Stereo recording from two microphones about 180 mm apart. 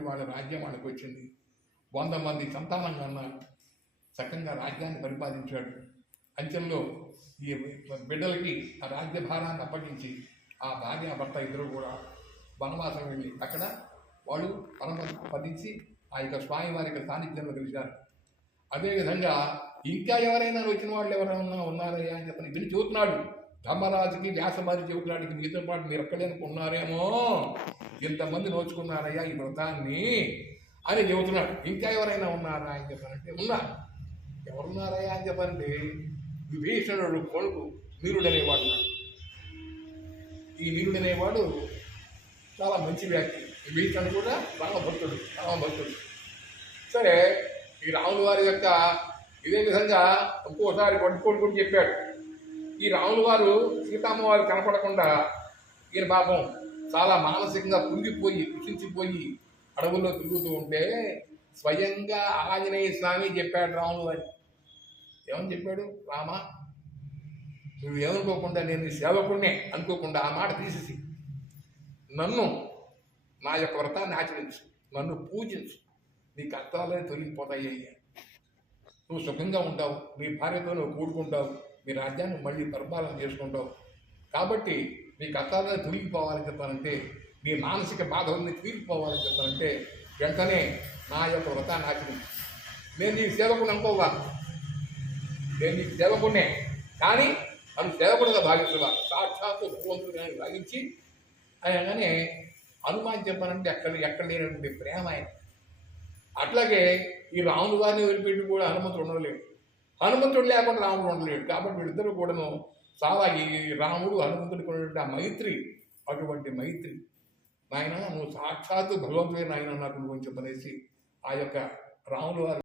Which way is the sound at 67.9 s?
15° right (ahead or behind).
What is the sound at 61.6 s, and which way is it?
A man's voice, 15° right (ahead or behind).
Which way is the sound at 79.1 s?
20° right (ahead or behind).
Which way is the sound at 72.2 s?
15° right (ahead or behind).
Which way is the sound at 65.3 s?
15° right (ahead or behind).